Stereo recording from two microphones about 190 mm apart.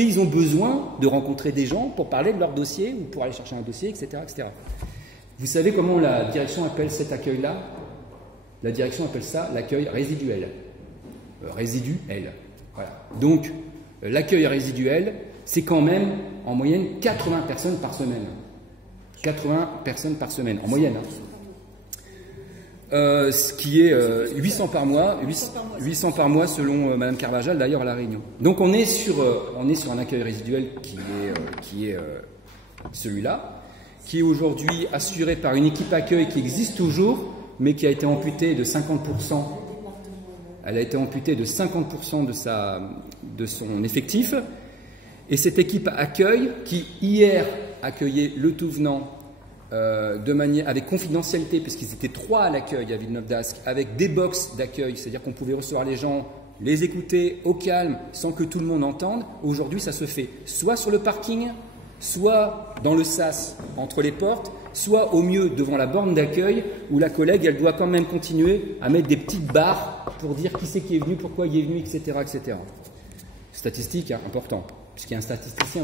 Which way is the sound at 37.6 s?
45° right (ahead or behind).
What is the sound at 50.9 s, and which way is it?
A man's voice, 45° right (ahead or behind).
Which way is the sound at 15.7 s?
45° right (ahead or behind).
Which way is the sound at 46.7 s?
65° right (ahead or behind).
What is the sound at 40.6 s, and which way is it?
A man's voice, 40° right (ahead or behind).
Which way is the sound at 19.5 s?
40° right (ahead or behind).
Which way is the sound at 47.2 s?
40° right (ahead or behind).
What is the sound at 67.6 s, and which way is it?
A man's voice, 50° right (ahead or behind).